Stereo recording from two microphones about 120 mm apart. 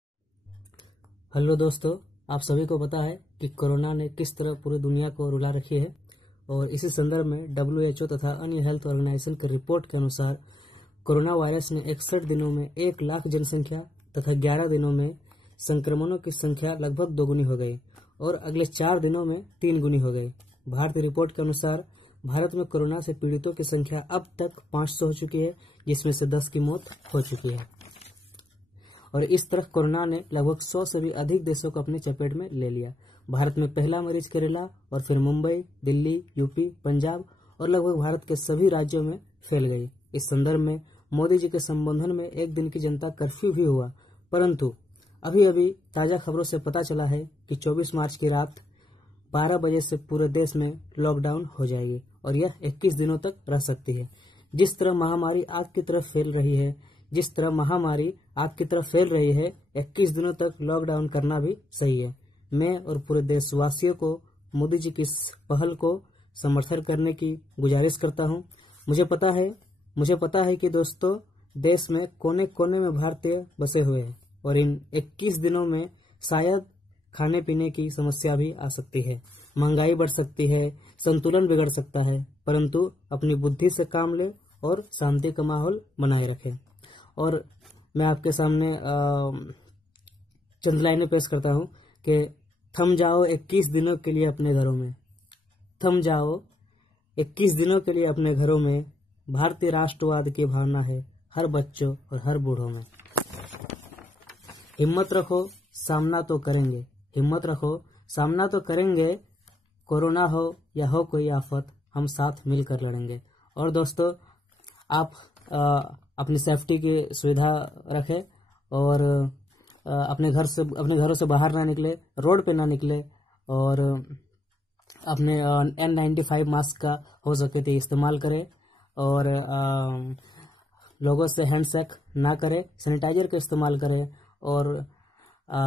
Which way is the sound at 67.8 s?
40° left (ahead or behind).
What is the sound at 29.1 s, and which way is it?
Speech, 40° left (ahead or behind).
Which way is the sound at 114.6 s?
35° left (ahead or behind).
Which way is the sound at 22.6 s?
45° left (ahead or behind).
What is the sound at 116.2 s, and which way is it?
Speech, 35° left (ahead or behind).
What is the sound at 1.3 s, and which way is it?
A man's voice, 45° left (ahead or behind).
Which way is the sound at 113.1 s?
40° left (ahead or behind).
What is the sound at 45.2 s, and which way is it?
Speech, 35° left (ahead or behind).